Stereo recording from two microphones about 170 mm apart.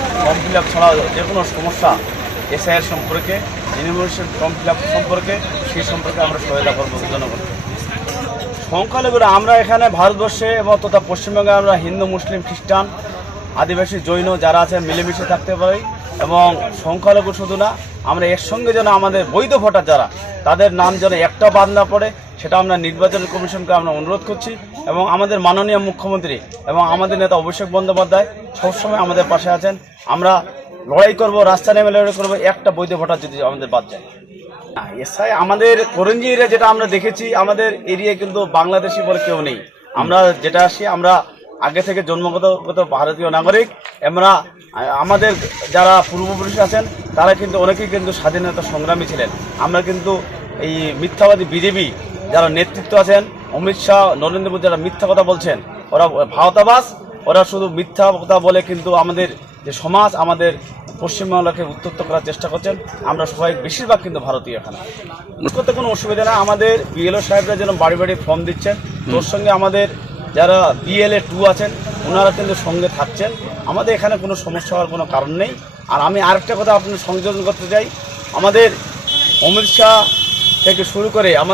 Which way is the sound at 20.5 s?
5° left (ahead or behind).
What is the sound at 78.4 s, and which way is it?
Speech, centre (ahead or behind).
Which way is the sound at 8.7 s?
5° left (ahead or behind).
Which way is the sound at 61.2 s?
Centre (ahead or behind).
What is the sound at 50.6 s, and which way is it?
A man's voice, centre (ahead or behind).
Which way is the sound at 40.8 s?
Centre (ahead or behind).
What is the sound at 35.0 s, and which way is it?
A man's voice, centre (ahead or behind).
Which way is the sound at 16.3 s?
Centre (ahead or behind).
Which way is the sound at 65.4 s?
5° left (ahead or behind).